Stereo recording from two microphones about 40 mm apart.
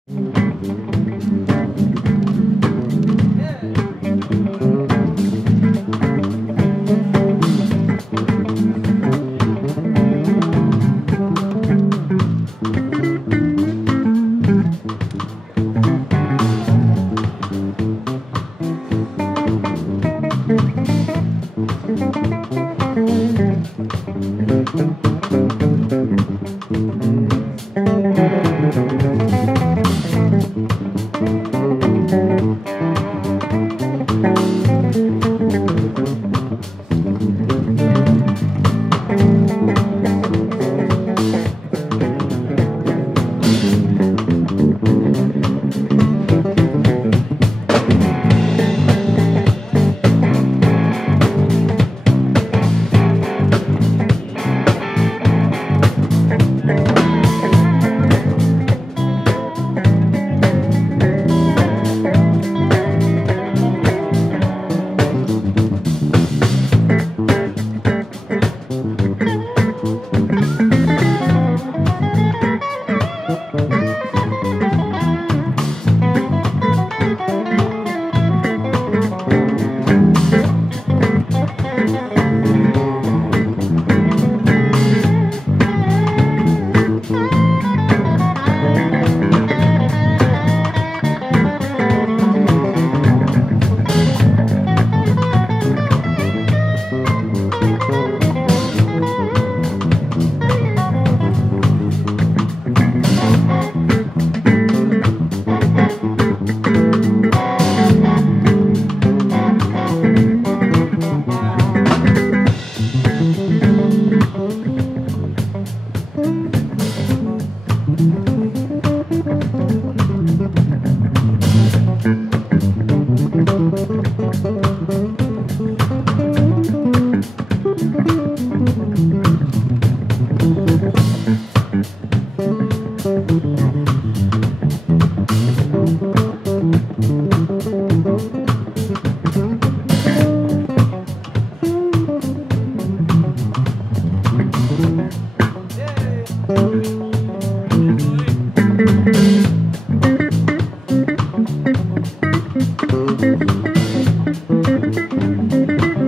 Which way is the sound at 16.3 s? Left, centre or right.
Centre.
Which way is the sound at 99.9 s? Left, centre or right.
Centre.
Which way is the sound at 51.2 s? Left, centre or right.
Centre.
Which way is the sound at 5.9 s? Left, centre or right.
Centre.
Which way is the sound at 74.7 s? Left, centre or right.
Centre.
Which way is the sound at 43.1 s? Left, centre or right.
Centre.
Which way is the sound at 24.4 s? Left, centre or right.
Centre.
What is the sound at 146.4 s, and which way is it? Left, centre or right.
Music, centre.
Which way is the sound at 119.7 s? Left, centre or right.
Centre.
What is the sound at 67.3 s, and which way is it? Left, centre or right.
Music, centre.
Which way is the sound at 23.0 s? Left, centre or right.
Centre.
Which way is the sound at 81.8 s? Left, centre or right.
Centre.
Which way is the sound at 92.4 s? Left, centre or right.
Centre.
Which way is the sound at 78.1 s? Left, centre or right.
Centre.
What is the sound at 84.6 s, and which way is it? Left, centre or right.
Music, centre.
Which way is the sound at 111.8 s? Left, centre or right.
Centre.